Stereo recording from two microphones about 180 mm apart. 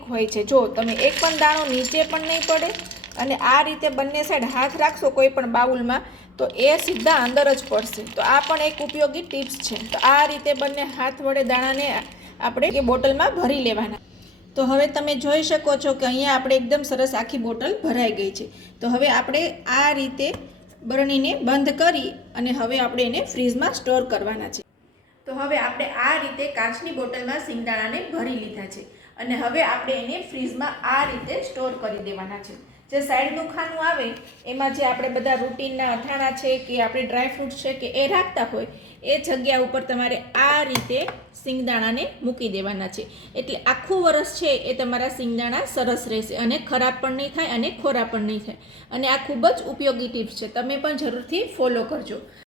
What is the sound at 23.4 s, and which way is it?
A woman's voice, 25° right (ahead or behind).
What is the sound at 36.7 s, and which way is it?
A woman's voice, 45° right (ahead or behind).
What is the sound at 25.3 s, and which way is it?
A woman's voice, 20° right (ahead or behind).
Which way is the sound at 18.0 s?
20° left (ahead or behind).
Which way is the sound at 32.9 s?
10° right (ahead or behind).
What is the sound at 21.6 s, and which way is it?
A woman's voice, centre (ahead or behind).